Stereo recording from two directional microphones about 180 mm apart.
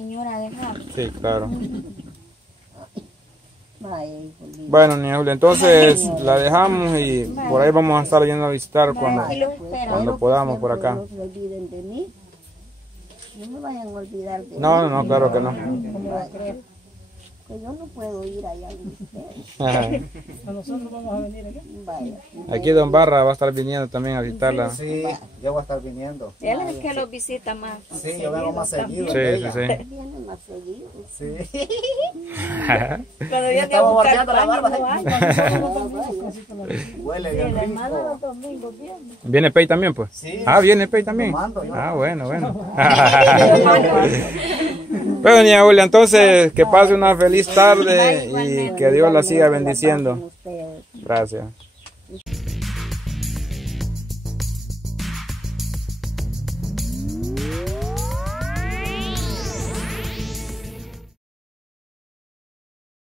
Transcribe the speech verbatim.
Señora de nada. Sí, claro. Bueno, niña Julia, entonces la dejamos y por ahí vamos a estar yendo a visitar cuando, cuando podamos por acá. No se olviden de mí. No me vayan a olvidar de no, mí. No, no, claro que no. Yo no puedo ir allá con ustedes. A nosotros vamos a venir acá. Vaya. Aquí don Barra va a estar viniendo también a visitarla. Sí, yo voy a estar viniendo. Él es el que los visita más. Sí, yo vengo más seguido. Sí, sí, sí. Viene más seguido. Sí. Cuando viene a buscar la barba. Huele bien rico. ¿Viene Pei también, pues? Sí. Ah, viene Pei también. Ah, bueno, bueno. Bueno, niña Julia, entonces que pase una feliz tarde y que Dios la siga bendiciendo. Gracias.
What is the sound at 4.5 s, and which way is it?
A man's voice, 15° right (ahead or behind).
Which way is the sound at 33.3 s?
45° left (ahead or behind).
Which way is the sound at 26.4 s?
40° left (ahead or behind).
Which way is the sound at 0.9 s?
20° right (ahead or behind).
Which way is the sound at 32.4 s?
10° right (ahead or behind).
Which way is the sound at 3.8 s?
30° right (ahead or behind).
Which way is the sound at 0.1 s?
50° left (ahead or behind).